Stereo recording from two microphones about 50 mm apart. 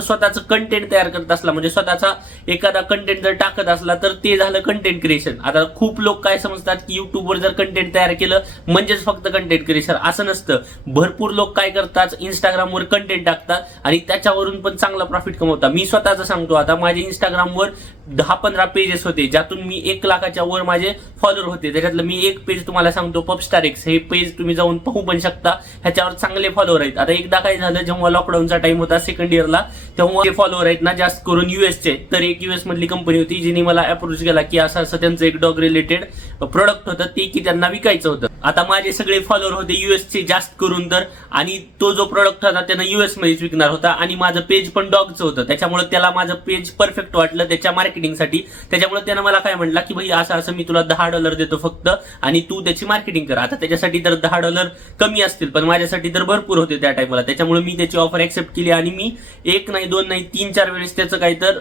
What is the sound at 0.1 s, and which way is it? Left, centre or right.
Speech, right.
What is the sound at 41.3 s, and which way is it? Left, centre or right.
Speech, right.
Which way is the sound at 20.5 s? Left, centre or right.
Right.